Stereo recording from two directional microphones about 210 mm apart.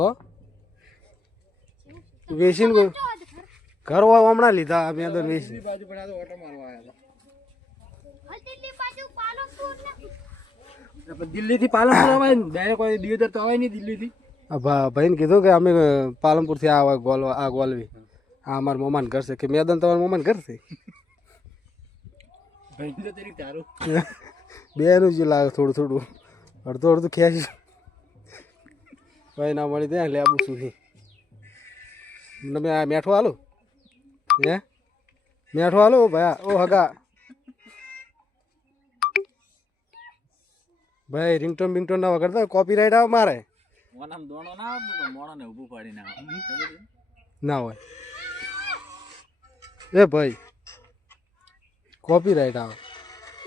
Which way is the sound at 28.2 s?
10° left (ahead or behind).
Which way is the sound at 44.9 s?
20° left (ahead or behind).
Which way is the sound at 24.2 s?
15° left (ahead or behind).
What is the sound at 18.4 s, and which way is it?
Speech, 10° left (ahead or behind).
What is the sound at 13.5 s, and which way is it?
Speech, 40° right (ahead or behind).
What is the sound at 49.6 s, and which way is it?
Music, 15° right (ahead or behind).